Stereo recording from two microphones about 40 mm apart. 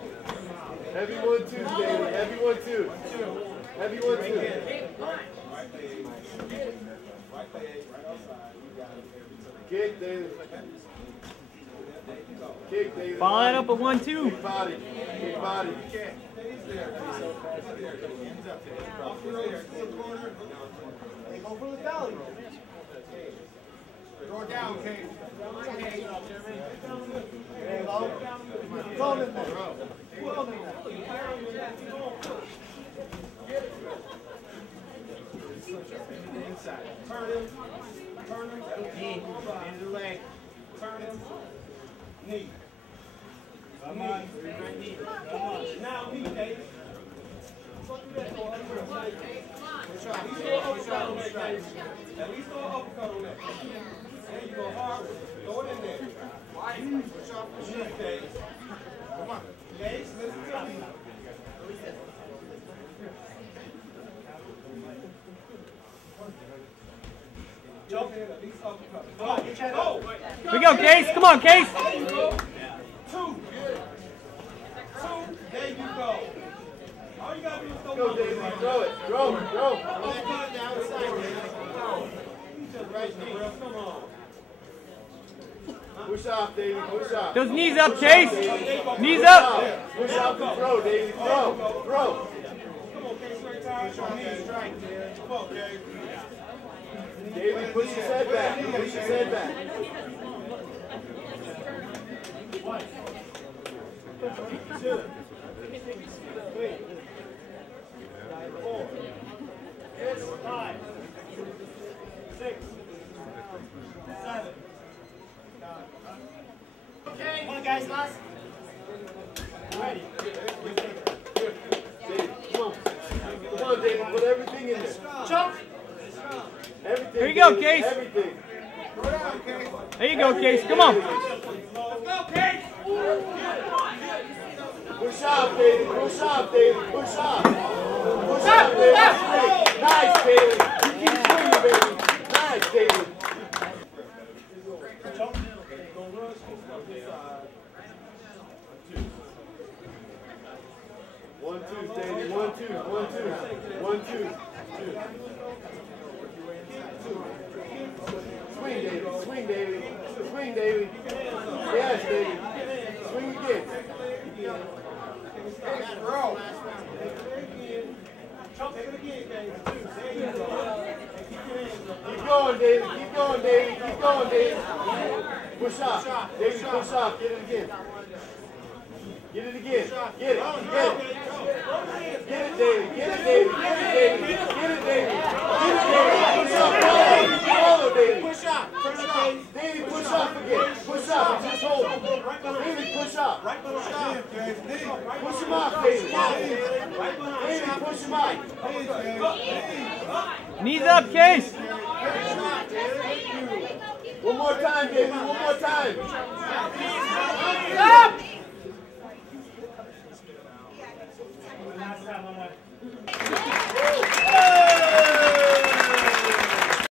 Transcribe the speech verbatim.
Heavy one, two, baby. Heavy one, two. Heavy one, two. Kick, David. Kick, David. Follow it up with one, two. Big body. Big body. Go for the belly. Go down, Kate. There you go. Go in there. Go in there. Inside. Turn him. Turn him. Knee. Into the leg. Turn him. Knee. Come on. Knee. Come on. Now knee, Kate. At least go uppercut on that. There you go, hard. Throw it in there. Push off the shit, Dave. Come on. Dave, listen to me. Jump in, at least uppercut. Come on, get that up. Here we go, Case. Come on, Case. Two. Two. There you go. All you gotta do is throw go, David. Throw it. Throw it. Throw it. Uppercut down the side, David. Right knee. Come on. Push off, David. Push off. Those knees up, Chase. Knees up. Push off and throw, David. Throw. Throw. Come on, Case. Right time. Push on knees. Strike, David. Come on, Case. David, push his head back. Push his head back. Two. Three. Four. Five. Six. Seven. Okay. Come on, guys, last. Ready. David, come on. Come on, David. Put everything in there. Choke. Everything. Here you go, Case. Everything. There you go, Case. Come on. Let's go, Case. Push off, David. Push off, David. Push off. Push off, David. Nice, David. You keep swinging, baby. Nice, David. One, two, David. One, two. One, two. One, two. Two. Swing, David. Swing, David. Swing, David. Yes, David. Swing again. Hey, bro. Keep going, David. Keep going, David. Keep going, David. Push off. David, push off. Get it again. Get it again. Get it. Get it. Get it, David. Get it, David. Get it, David. Get it, David. Get it, David. Push off. Follow, David. Push off. Push off. David, push off again. Push off. Just hold. David, push off. Push him off, David. David, push him off. Knees up, Case. One more time, David. One more time. Stop. Last time on that.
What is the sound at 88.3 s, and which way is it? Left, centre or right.
Speech, centre.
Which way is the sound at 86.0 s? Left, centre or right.
Centre.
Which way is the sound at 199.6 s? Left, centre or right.
Centre.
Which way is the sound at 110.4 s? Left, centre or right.
Centre.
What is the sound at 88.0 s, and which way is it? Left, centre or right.
A man's voice, centre.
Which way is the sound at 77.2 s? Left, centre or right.
Centre.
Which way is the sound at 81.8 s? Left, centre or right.
Centre.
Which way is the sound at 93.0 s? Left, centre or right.
Centre.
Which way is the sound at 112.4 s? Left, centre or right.
Centre.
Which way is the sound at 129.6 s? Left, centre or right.
Centre.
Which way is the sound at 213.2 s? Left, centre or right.
Left.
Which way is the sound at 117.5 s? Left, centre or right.
Centre.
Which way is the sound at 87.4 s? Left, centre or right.
Left.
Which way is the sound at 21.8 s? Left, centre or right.
Centre.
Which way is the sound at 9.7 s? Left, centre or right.
Centre.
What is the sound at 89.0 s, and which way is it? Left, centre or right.
A man's voice, centre.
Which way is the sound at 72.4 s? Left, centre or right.
Centre.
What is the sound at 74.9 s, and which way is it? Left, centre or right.
Chatter, centre.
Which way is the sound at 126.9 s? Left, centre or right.
Centre.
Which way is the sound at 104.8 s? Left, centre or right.
Centre.